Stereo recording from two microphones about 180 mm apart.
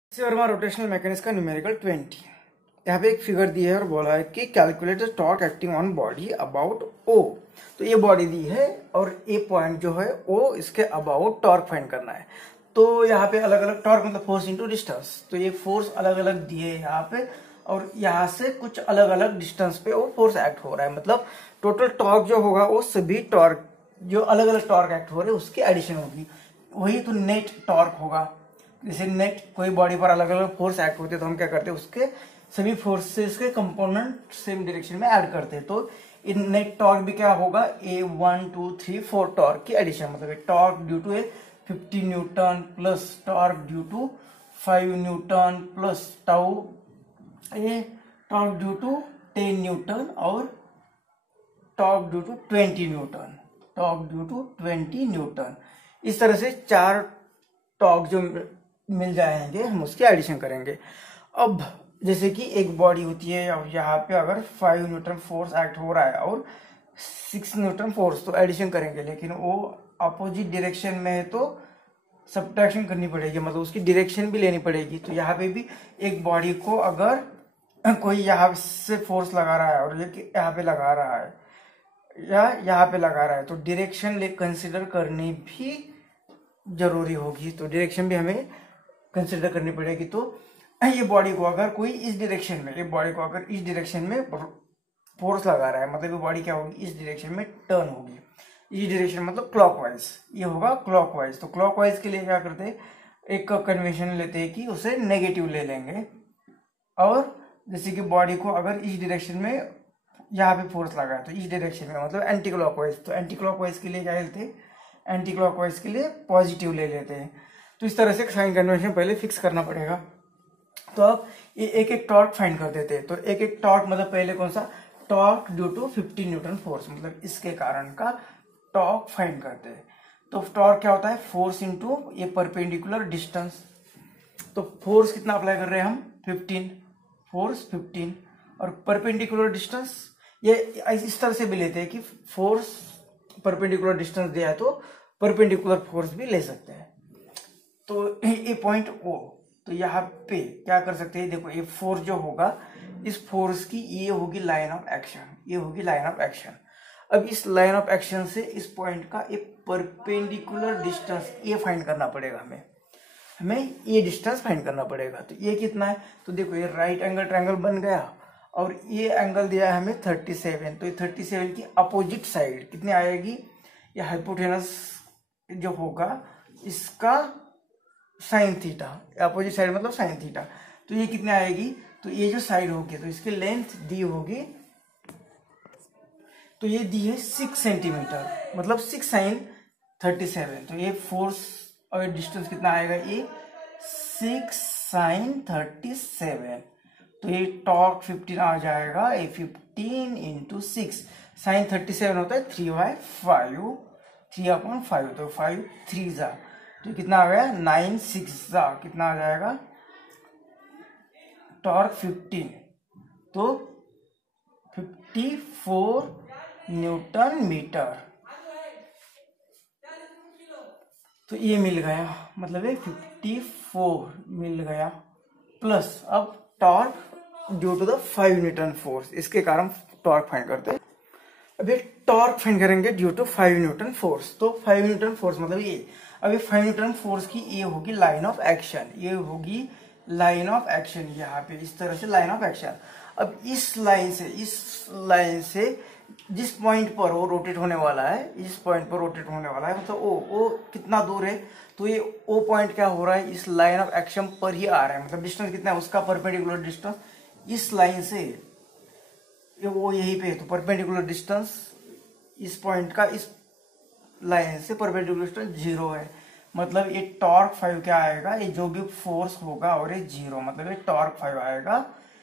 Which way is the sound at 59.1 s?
30° right (ahead or behind).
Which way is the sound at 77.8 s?
10° right (ahead or behind).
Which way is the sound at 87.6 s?
Centre (ahead or behind).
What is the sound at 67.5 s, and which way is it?
Speech, 15° right (ahead or behind).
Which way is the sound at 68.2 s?
5° right (ahead or behind).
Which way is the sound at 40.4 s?
10° right (ahead or behind).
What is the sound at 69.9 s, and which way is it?
Speech, 15° right (ahead or behind).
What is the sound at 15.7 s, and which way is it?
Speech, 10° right (ahead or behind).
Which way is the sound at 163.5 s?
10° right (ahead or behind).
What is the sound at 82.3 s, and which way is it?
Speech, 10° right (ahead or behind).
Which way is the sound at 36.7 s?
15° right (ahead or behind).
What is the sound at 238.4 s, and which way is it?
Speech, centre (ahead or behind).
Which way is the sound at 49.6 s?
20° right (ahead or behind).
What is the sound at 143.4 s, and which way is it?
Speech, 15° right (ahead or behind).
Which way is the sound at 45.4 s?
20° right (ahead or behind).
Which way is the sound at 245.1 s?
5° right (ahead or behind).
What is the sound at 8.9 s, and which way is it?
Speech, 5° right (ahead or behind).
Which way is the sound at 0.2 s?
15° right (ahead or behind).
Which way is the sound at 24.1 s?
10° right (ahead or behind).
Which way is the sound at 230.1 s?
10° right (ahead or behind).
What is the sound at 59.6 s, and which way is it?
Speech, 10° right (ahead or behind).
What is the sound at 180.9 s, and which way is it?
Speech, centre (ahead or behind).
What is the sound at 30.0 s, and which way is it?
Speech, centre (ahead or behind).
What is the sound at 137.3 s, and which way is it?
Speech, 10° right (ahead or behind).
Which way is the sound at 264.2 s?
Centre (ahead or behind).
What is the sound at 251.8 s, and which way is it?
Speech, centre (ahead or behind).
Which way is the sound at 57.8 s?
5° right (ahead or behind).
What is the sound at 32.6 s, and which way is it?
Speech, 15° right (ahead or behind).